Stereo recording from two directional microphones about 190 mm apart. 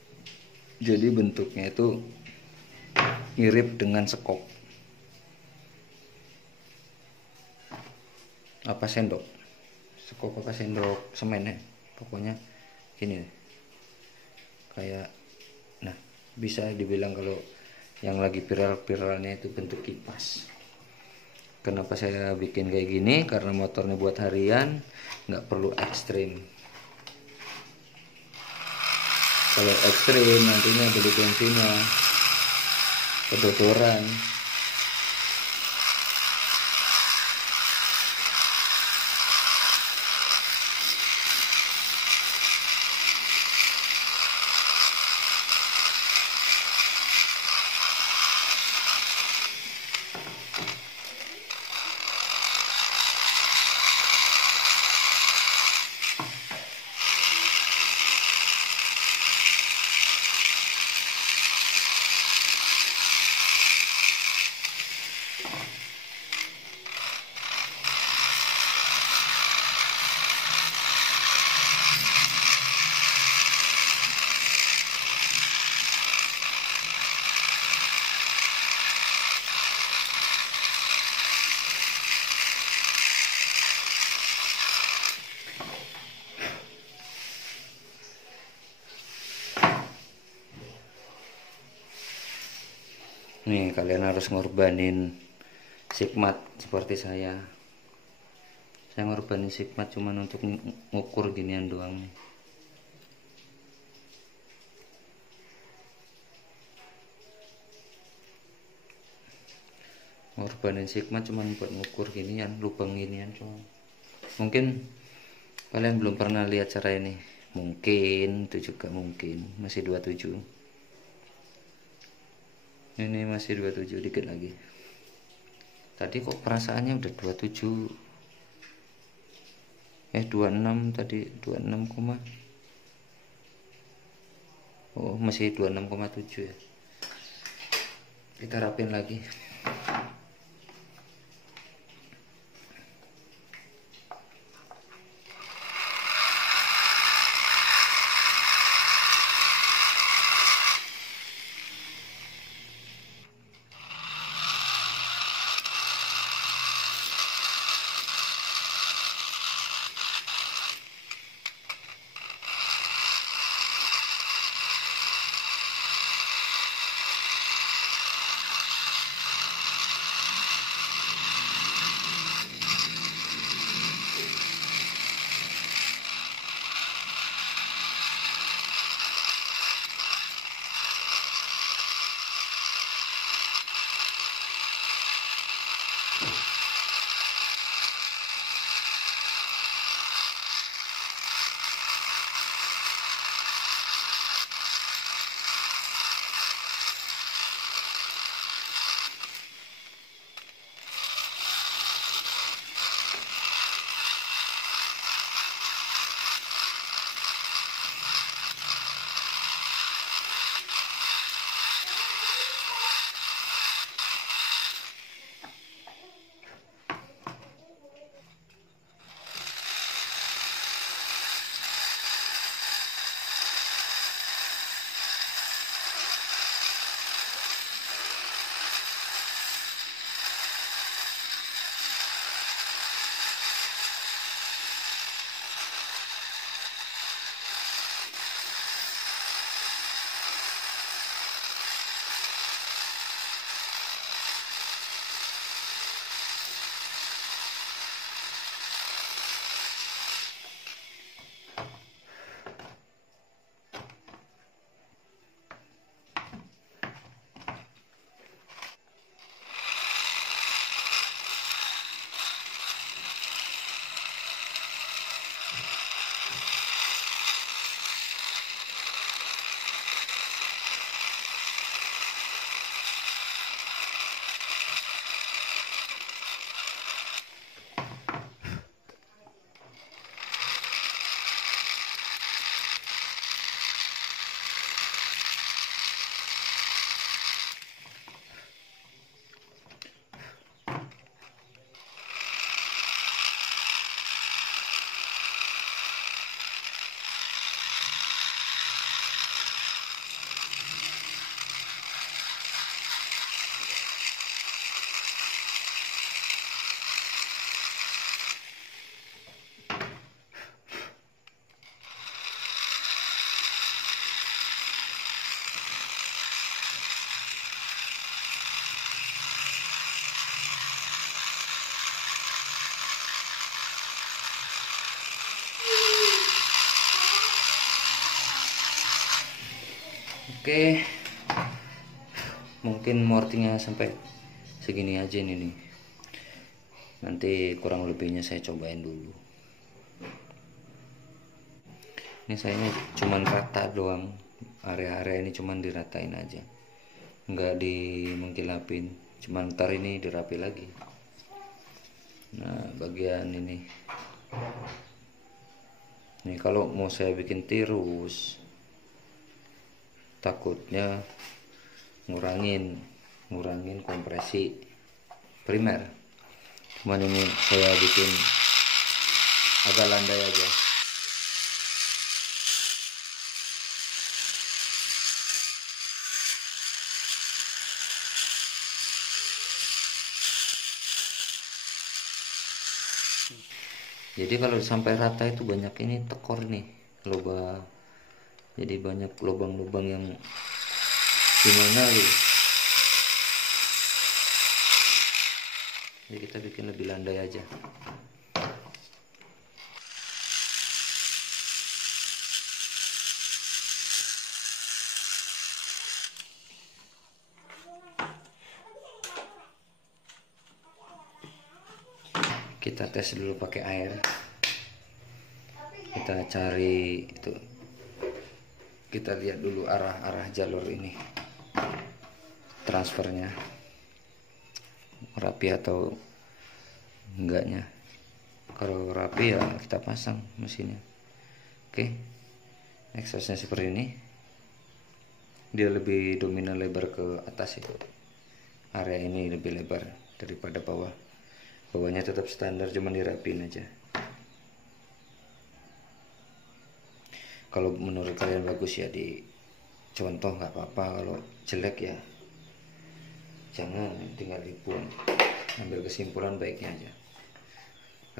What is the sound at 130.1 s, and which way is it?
Speech, 60° left (ahead or behind).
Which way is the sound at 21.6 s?
55° left (ahead or behind).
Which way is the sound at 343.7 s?
40° left (ahead or behind).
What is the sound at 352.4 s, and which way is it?
Speech, 50° left (ahead or behind).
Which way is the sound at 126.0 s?
55° left (ahead or behind).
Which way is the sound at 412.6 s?
50° left (ahead or behind).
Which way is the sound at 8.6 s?
50° left (ahead or behind).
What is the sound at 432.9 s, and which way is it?
Speech, 40° left (ahead or behind).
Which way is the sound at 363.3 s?
40° left (ahead or behind).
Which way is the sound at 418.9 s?
50° left (ahead or behind).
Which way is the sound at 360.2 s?
45° left (ahead or behind).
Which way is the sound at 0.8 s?
50° left (ahead or behind).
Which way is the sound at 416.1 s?
50° left (ahead or behind).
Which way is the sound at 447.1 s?
40° left (ahead or behind).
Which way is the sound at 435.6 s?
50° left (ahead or behind).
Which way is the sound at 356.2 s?
50° left (ahead or behind).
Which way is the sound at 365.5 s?
50° left (ahead or behind).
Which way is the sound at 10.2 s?
40° left (ahead or behind).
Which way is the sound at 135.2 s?
55° left (ahead or behind).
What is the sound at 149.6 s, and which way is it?
Mechanisms, 10° left (ahead or behind).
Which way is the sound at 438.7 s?
40° left (ahead or behind).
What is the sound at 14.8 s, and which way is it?
Speech, 45° left (ahead or behind).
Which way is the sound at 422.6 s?
50° left (ahead or behind).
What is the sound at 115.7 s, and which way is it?
Speech, 55° left (ahead or behind).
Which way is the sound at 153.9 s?
25° left (ahead or behind).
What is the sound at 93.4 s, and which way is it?
Speech, 45° left (ahead or behind).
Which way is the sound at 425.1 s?
50° left (ahead or behind).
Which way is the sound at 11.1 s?
55° left (ahead or behind).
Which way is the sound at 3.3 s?
55° left (ahead or behind).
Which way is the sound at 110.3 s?
55° left (ahead or behind).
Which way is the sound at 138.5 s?
55° left (ahead or behind).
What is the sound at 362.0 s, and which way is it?
Speech, 50° left (ahead or behind).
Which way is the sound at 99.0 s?
50° left (ahead or behind).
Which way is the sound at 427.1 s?
50° left (ahead or behind).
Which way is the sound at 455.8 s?
55° left (ahead or behind).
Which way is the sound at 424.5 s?
50° left (ahead or behind).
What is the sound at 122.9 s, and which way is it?
Speech, 55° left (ahead or behind).